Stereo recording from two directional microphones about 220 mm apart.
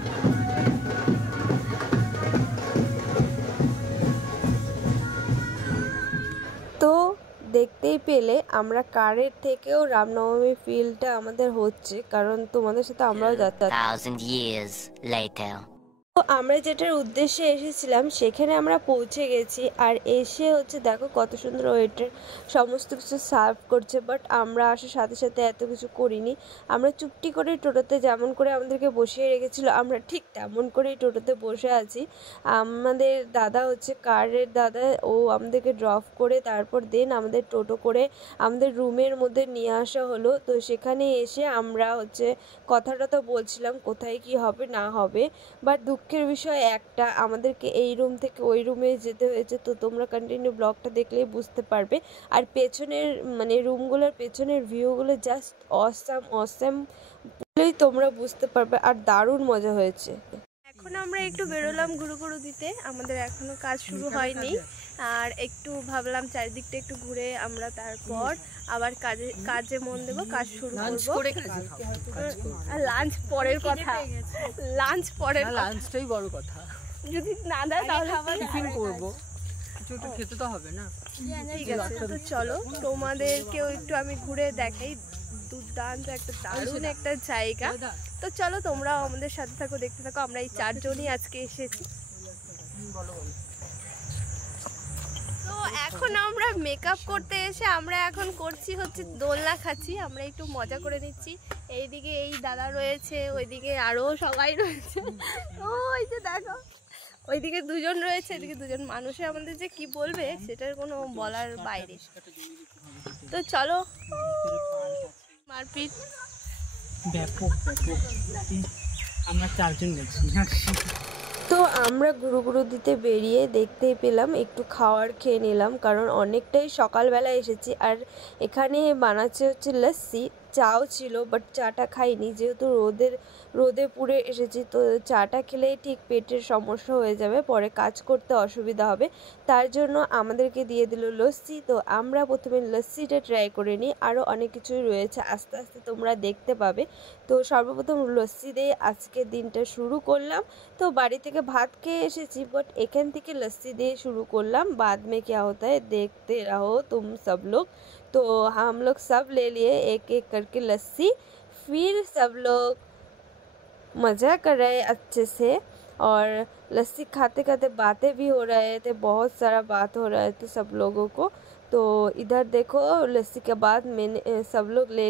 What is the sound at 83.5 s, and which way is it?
Speech, centre (ahead or behind).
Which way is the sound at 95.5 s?
Centre (ahead or behind).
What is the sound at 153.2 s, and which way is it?
A woman's voice, 25° right (ahead or behind).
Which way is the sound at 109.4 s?
Centre (ahead or behind).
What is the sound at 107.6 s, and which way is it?
Speech, 5° right (ahead or behind).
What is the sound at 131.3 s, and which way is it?
Speech, 25° right (ahead or behind).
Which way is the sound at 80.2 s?
Centre (ahead or behind).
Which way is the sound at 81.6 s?
Centre (ahead or behind).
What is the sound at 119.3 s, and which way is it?
Speech, 20° left (ahead or behind).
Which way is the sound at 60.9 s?
5° left (ahead or behind).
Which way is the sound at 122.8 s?
25° right (ahead or behind).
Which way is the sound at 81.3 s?
15° left (ahead or behind).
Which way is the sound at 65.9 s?
Centre (ahead or behind).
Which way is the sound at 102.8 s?
5° left (ahead or behind).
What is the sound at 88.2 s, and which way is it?
Speech, centre (ahead or behind).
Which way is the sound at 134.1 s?
25° right (ahead or behind).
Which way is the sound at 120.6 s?
Centre (ahead or behind).